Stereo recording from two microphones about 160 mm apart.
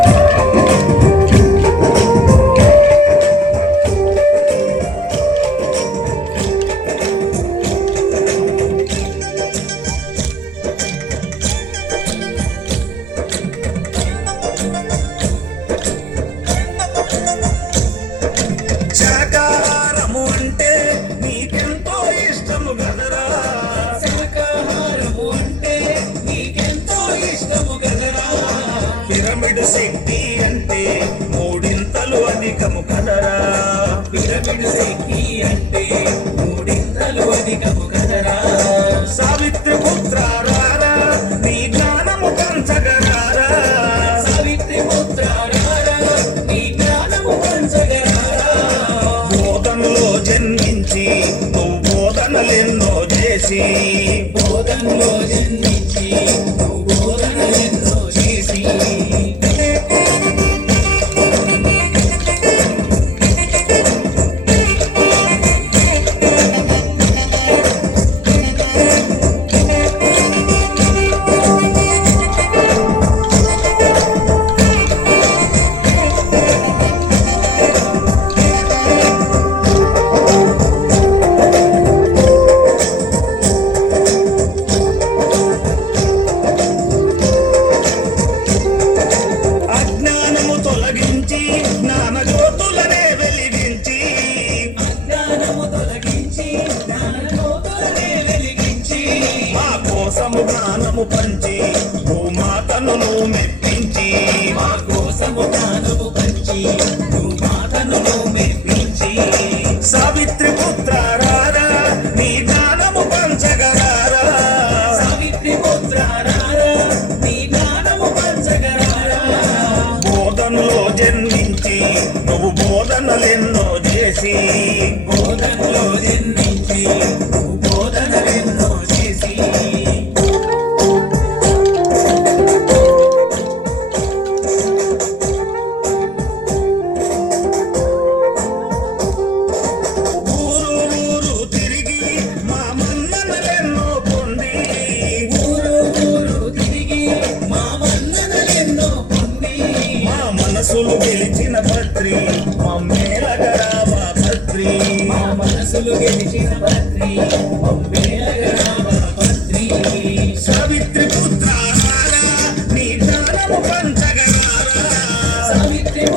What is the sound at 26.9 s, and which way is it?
Music, 25° right (ahead or behind).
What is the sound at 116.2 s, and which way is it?
Music, 40° right (ahead or behind).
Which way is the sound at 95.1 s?
30° right (ahead or behind).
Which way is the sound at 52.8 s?
25° right (ahead or behind).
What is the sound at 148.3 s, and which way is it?
Music, 25° right (ahead or behind).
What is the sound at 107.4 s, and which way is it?
Music, 30° right (ahead or behind).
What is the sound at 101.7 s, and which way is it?
Music, 50° right (ahead or behind).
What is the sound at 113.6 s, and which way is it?
Music, 25° right (ahead or behind).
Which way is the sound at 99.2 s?
30° right (ahead or behind).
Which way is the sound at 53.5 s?
45° right (ahead or behind).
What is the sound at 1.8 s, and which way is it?
Music, 25° right (ahead or behind).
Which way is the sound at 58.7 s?
25° right (ahead or behind).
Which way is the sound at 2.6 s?
45° right (ahead or behind).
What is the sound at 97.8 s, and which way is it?
Music, 30° right (ahead or behind).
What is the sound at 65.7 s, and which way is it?
Music, 40° right (ahead or behind).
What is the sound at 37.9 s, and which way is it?
Music, 45° right (ahead or behind).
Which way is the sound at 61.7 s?
45° right (ahead or behind).